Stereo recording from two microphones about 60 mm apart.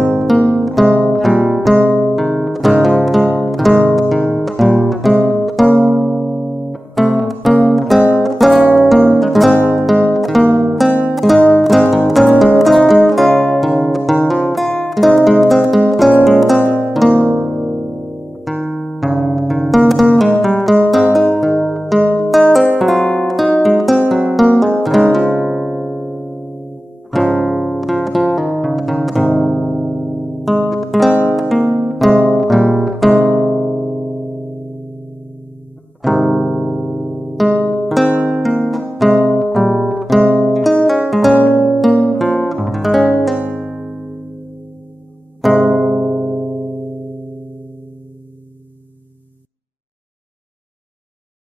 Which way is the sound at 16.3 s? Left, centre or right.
Centre.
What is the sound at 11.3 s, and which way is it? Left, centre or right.
Music, left.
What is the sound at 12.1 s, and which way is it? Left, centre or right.
Music, centre.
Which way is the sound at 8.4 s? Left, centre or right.
Centre.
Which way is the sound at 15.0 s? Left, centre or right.
Centre.